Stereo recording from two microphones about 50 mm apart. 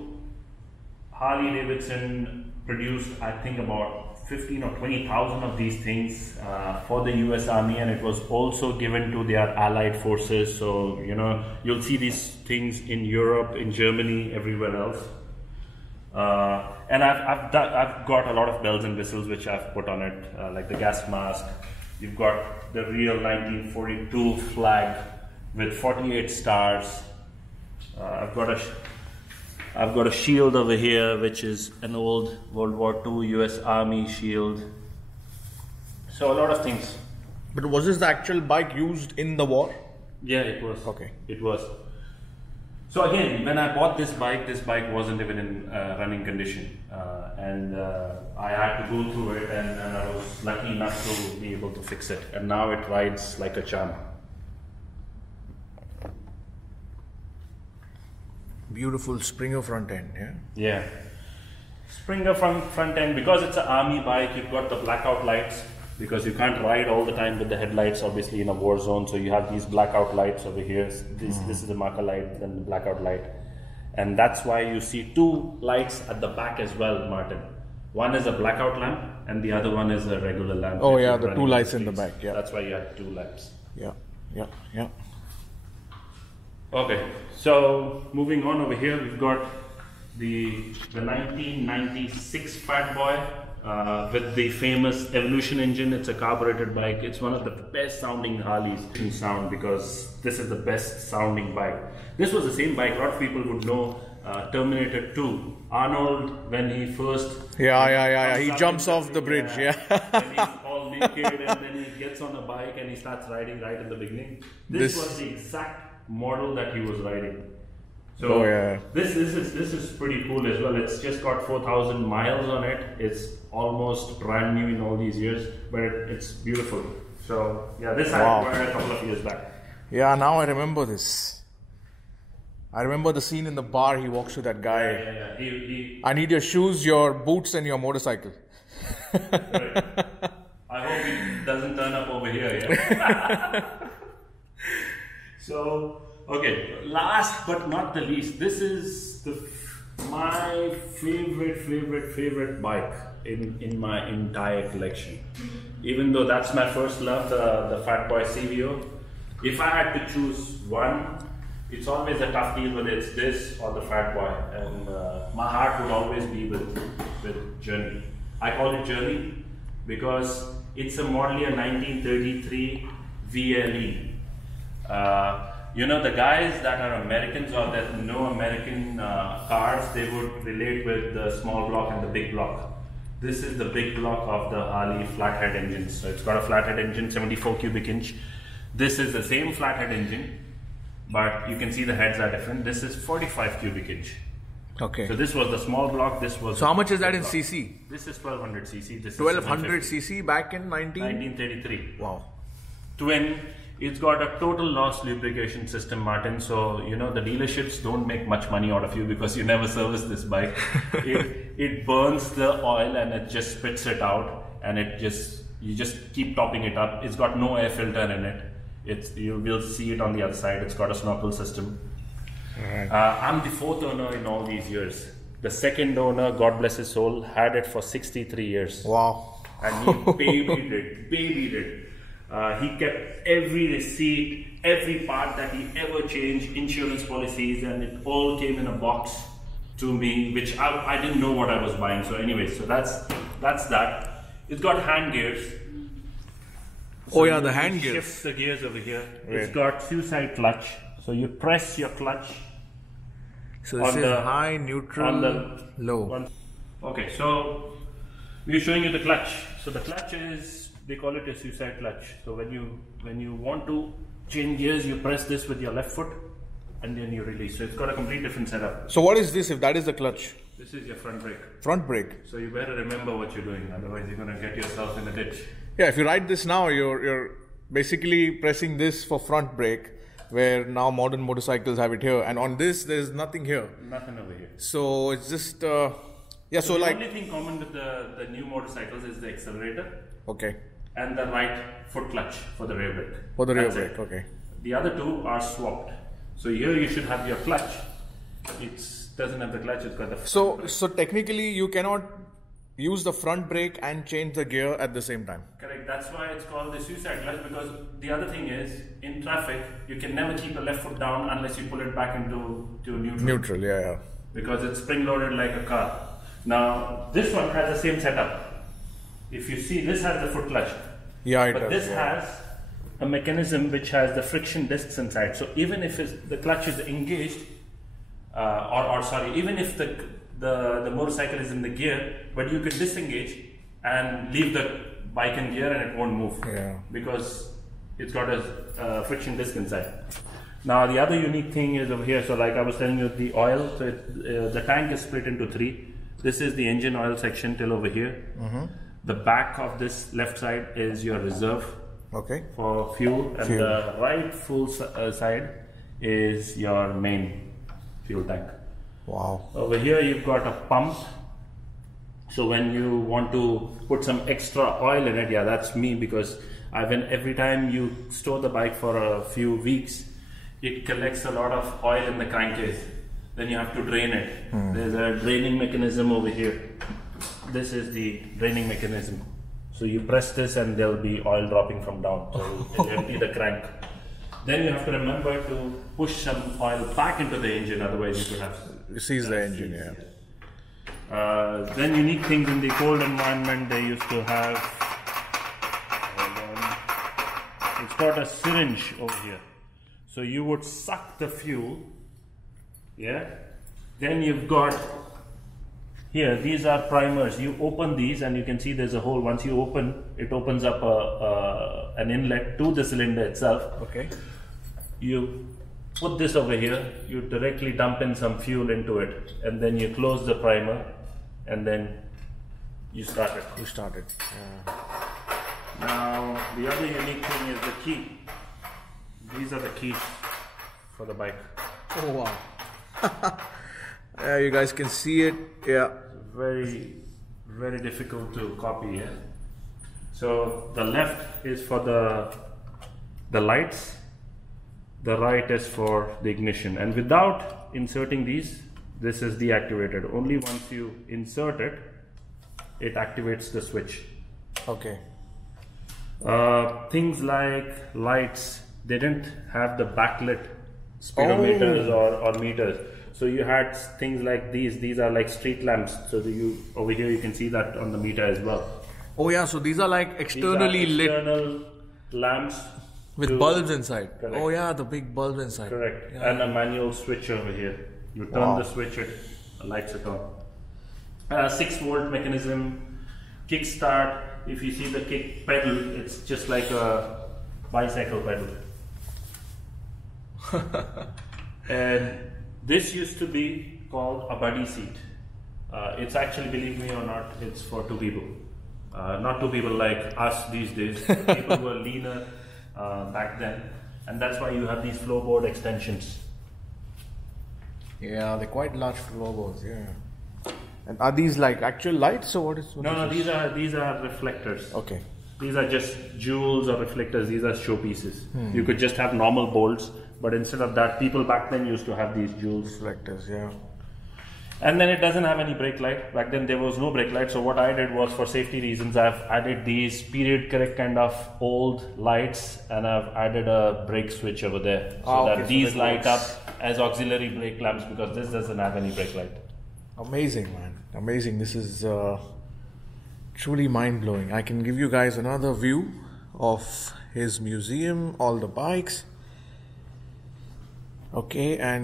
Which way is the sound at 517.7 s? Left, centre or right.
Left.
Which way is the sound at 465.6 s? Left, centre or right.
Left.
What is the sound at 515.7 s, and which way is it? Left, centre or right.
A man's voice, centre.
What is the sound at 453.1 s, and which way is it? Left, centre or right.
Speech, left.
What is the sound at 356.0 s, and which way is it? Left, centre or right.
Speech, left.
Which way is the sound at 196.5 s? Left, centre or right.
Centre.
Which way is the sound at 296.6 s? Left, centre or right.
Centre.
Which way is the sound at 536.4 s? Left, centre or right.
Centre.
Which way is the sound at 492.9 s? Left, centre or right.
Left.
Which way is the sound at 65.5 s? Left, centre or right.
Centre.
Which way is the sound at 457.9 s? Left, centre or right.
Centre.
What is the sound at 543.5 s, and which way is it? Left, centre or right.
Speech, centre.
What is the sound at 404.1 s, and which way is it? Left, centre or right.
Speech, centre.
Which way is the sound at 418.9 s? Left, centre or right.
Left.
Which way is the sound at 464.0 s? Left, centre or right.
Left.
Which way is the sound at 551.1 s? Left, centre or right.
Centre.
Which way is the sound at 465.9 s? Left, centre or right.
Centre.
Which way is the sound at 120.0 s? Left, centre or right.
Centre.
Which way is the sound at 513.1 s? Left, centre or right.
Centre.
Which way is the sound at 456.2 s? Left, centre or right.
Left.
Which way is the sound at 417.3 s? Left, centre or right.
Left.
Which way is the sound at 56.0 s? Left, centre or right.
Right.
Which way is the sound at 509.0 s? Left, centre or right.
Centre.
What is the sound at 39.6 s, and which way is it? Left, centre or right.
A man's voice, centre.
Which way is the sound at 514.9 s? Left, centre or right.
Centre.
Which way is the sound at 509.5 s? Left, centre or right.
Centre.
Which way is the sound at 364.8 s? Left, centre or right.
Left.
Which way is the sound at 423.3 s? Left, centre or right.
Centre.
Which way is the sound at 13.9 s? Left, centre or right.
Centre.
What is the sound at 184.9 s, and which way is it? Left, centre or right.
Speech, centre.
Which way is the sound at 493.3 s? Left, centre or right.
Left.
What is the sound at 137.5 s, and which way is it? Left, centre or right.
Speech, centre.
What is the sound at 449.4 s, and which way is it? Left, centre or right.
Speech, left.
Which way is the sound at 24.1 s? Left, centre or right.
Centre.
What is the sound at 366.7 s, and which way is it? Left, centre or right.
A man's voice, left.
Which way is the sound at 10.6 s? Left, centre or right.
Centre.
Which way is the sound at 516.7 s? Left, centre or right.
Centre.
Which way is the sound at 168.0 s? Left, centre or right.
Centre.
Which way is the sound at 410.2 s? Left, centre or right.
Left.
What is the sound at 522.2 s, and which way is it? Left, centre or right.
A man's voice, left.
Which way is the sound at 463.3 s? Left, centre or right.
Left.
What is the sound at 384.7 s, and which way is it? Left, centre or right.
A man's voice, centre.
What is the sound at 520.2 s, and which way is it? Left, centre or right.
A man's voice, left.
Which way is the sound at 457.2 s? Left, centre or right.
Left.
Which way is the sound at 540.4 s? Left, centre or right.
Centre.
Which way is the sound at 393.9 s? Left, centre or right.
Centre.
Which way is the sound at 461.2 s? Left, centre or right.
Centre.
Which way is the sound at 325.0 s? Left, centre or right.
Left.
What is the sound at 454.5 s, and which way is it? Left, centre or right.
Speech, centre.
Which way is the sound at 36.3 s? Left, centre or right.
Centre.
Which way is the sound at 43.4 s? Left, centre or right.
Left.